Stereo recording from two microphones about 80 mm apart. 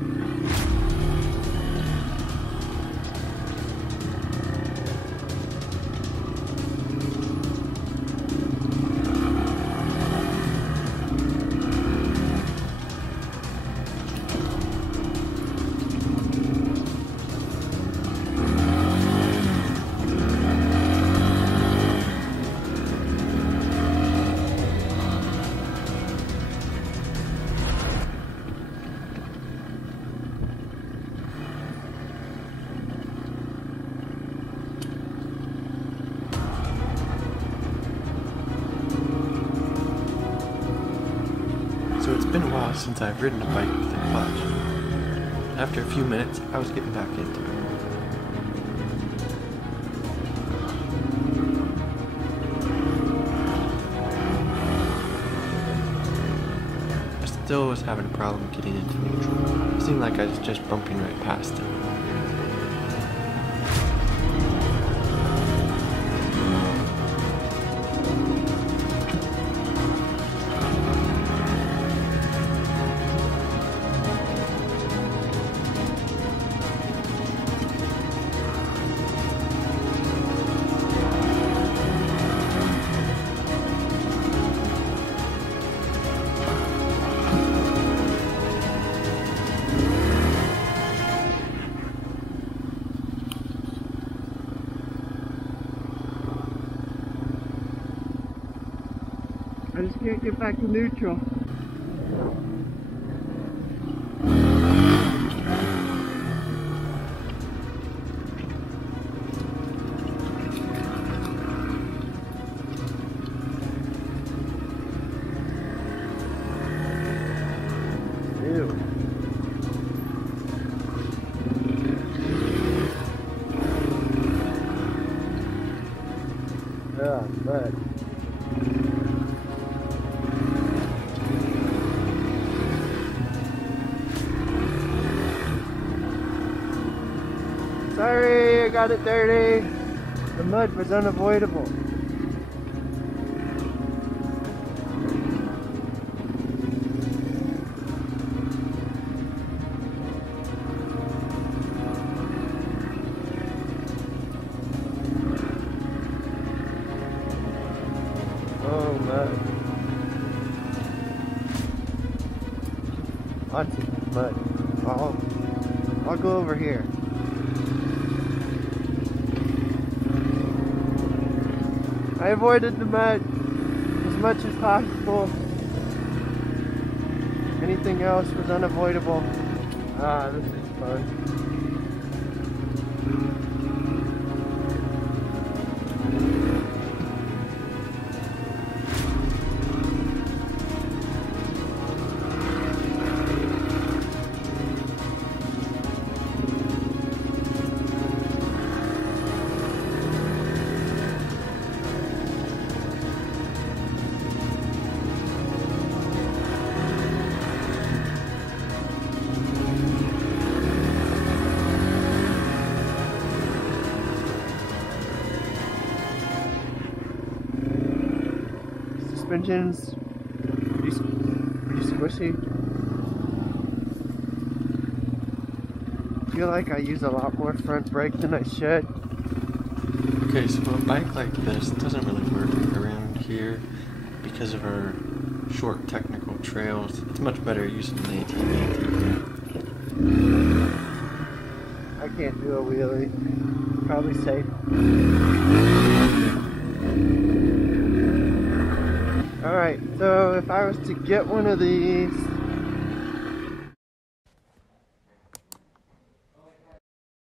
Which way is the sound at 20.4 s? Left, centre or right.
Centre.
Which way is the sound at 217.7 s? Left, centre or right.
Left.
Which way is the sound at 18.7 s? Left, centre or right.
Centre.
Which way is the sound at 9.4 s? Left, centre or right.
Centre.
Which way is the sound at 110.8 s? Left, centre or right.
Centre.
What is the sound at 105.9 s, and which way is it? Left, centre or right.
Vehicle, centre.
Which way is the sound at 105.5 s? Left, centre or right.
Centre.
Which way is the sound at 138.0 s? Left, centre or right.
Centre.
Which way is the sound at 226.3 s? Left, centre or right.
Centre.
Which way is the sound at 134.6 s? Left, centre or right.
Centre.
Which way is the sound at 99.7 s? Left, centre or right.
Centre.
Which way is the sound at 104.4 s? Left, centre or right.
Centre.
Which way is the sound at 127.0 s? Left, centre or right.
Centre.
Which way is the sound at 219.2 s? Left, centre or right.
Centre.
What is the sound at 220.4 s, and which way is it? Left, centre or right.
Vehicle, centre.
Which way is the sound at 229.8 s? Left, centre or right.
Centre.